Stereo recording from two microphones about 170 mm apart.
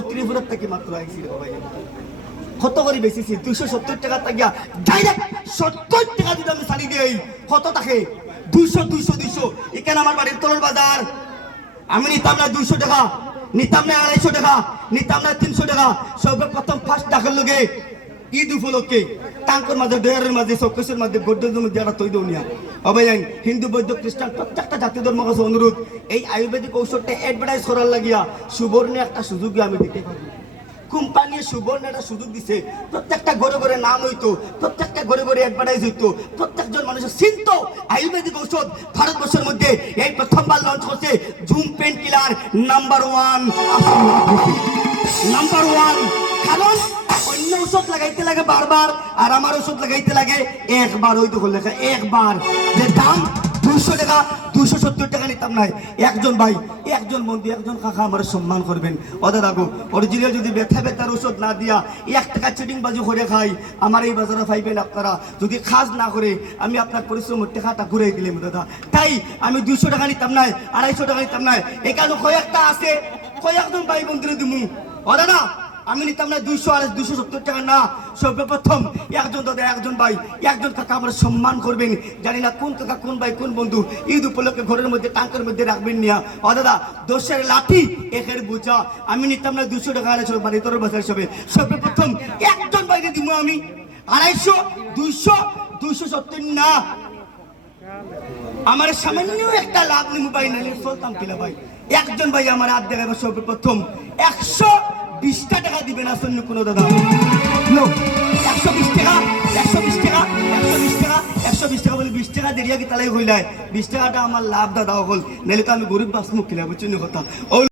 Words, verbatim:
ত্রিপুরা থেকে মাত্র আইছি রে বাবা কত করে বেশিছি দুইশো সত্তর টাকা টাকা ডাইরেক্ট সত্তর টাকা যদি আমি সারি দিই কত থাকে দুইশো দুইশো দুইশো এখানে আমার বাড়ির তলর বাজার আমি নিতাম না দুইশো টাকা নিতাম না আড়াইশো টাকা নিতাম না তিনশো টাকা সর্বপ্রথম ফার্স্ট টাকার লগে ঈদ উপলক্ষে টাঙ্কর মাঝে ডয়ারের মাঝে চৌকেশের মাঝে গড্ডের মধ্যে একটা তৈ দৌনিয়া অবাই হিন্দু বৌদ্ধ খ্রিস্টান প্রত্যেকটা জাতি ধর্ম কাছে অনুরোধ এই আয়ুর্বেদিক ঔষধটা অ্যাডভার্টাইজ করার লাগিয়া সুবর্ণে একটা সুযোগ আমি দিতে পারি কোম্পানি সুবর্ণ একটা সুযোগ দিছে প্রত্যেকটা ঘরে ঘরে নাম হইতো প্রত্যেকটা ঘরে ঘরে অ্যাডভার্টাইজ হইতো প্রত্যেকজন মানুষের চিন্ত আয়ুর্বেদিক ঔষধ ভারতবর্ষের মধ্যে এই প্রথমবার লঞ্চ করছে zoom pain killer number one number one কারণ অন্য ঔষধ লাগাইতে লাগে বারবার আর আমার ঔষধ লাগাইতে লাগে একবার হইতো লেখা একবার যে দাম দুইশো টাকা দুইশো সত্তর টাকা নিতাম নাই একজন ভাই একজন বন্ধু একজন কাকা আমার সম্মান করবেন ওদের আগো অরিজিনাল যদি ব্যথা ব্যথার ওষুধ না দিয়া এক টাকা চিটিং বাজু করে খাই আমার এই বাজারে পাইবেন আপনারা যদি খাজ না করে আমি আপনার পরিশ্রমের টাকাটা ঘুরাই দিলাম দাদা তাই আমি দুইশো টাকা নিতাম নাই আড়াইশো টাকা নিতাম নাই এখানে কয়েকটা আছে কয়েকজন ভাই বন্ধুরে দিমু ওরা না আমি নিতাম না দুইশো আড়াই দুইশো সত্তর টাকা না সর্বপ্রথম একজন দাদা একজন ভাই একজন কাকা আমরা সম্মান করবেন জানি না কোন কাকা কোন ভাই কোন বন্ধু ঈদ উপলক্ষে ঘরের মধ্যে টাঙ্কের মধ্যে রাখবেন নিয়া ও দাদা দোষের লাঠি একের বোঝা আমি নিতাম না দুইশো টাকা আড়াইশো বাড়ি তোর বাজার হিসাবে সর্বপ্রথম একজন বাইরে দিব আমি আড়াইশো দুইশো দুইশো সত্তর না আমার সামান্য একটা লাভ নিমু পাই না চলতাম কিলা ভাই একজন ভাই আমার হাত দেখাবে সর্বপ্রথম একশো বিশটা টাকা দিবেন আসন্ন কোনো দাদা একশো বিশ টাকা একশো বিশ টাকা একশো বিশ টাকা একশো বিশ টাকা বলে বিশ টাকা দেরিয়া কি তালাই হইলায় বিশ টাকাটা আমার লাভ দাদা হল নাহলে তো আমি গরিব বাসমুখ কিনা বুঝছেন কথা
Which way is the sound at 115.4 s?
55° left (ahead or behind).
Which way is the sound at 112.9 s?
35° left (ahead or behind).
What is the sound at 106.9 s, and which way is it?
Music, 40° left (ahead or behind).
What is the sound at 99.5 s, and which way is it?
A man's voice, 35° left (ahead or behind).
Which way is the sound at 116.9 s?
35° left (ahead or behind).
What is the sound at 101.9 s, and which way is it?
A man's voice, 45° left (ahead or behind).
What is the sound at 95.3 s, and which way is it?
Music, 40° left (ahead or behind).